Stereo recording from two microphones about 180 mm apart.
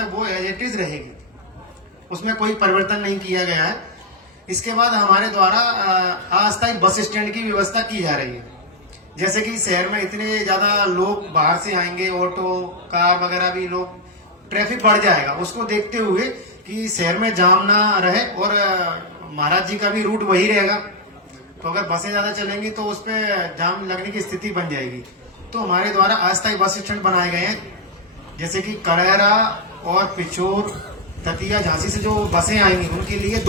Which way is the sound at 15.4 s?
65° right (ahead or behind).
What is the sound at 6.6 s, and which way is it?
A man's voice, 55° right (ahead or behind).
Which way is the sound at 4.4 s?
60° right (ahead or behind).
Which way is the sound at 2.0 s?
55° right (ahead or behind).